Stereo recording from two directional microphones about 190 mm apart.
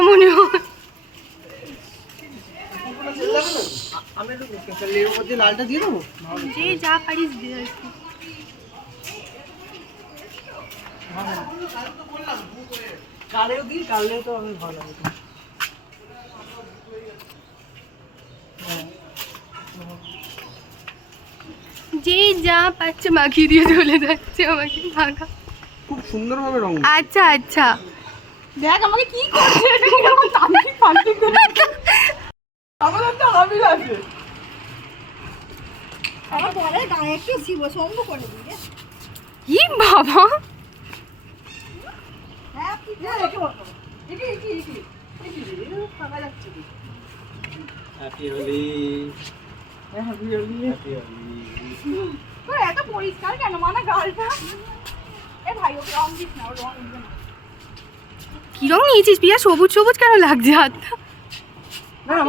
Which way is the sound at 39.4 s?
Centre (ahead or behind).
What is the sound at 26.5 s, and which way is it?
Speech, 10° left (ahead or behind).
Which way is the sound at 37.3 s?
45° left (ahead or behind).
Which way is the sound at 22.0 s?
Centre (ahead or behind).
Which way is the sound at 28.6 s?
30° left (ahead or behind).